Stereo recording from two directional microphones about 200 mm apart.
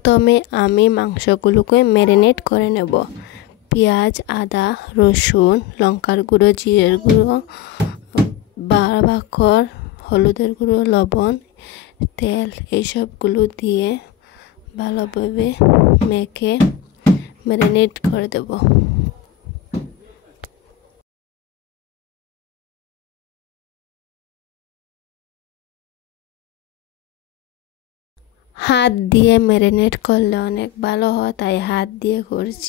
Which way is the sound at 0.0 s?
60° left (ahead or behind).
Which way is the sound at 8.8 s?
60° left (ahead or behind).